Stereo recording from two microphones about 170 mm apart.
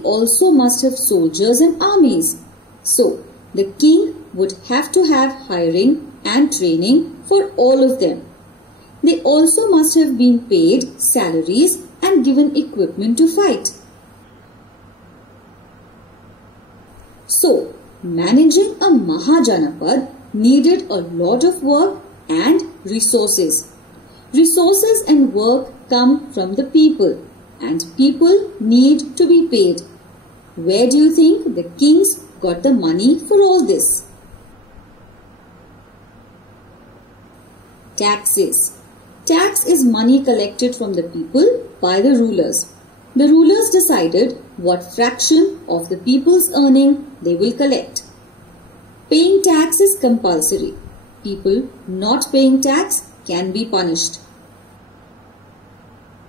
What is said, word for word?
also must have soldiers and armies. So, the king would have to have hiring and training for all of them. They also must have been paid salaries and given equipment to fight. So, managing a Mahajanapad needed a lot of work and resources. Resources and work come from the people, and people need to be paid. Where do you think the kings got the money for all this? Taxes. Tax is money collected from the people by the rulers. The rulers decided what fraction of the people's earning they will collect. Paying tax is compulsory. People not paying tax can be punished.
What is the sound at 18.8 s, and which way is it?
A woman's voice, 70° left (ahead or behind).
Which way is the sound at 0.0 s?
70° left (ahead or behind).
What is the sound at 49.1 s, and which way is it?
A woman's voice, 70° left (ahead or behind).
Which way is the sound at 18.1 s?
70° left (ahead or behind).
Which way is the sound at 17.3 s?
75° left (ahead or behind).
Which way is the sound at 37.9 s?
70° left (ahead or behind).